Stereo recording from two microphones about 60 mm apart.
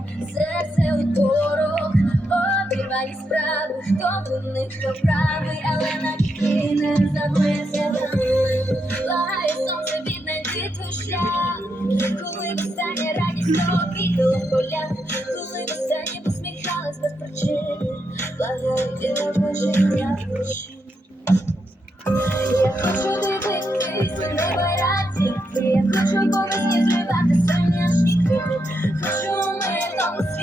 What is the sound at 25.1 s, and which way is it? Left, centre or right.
Music, left.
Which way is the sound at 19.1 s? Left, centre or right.
Left.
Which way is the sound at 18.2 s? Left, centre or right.
Left.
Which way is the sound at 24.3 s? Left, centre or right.
Left.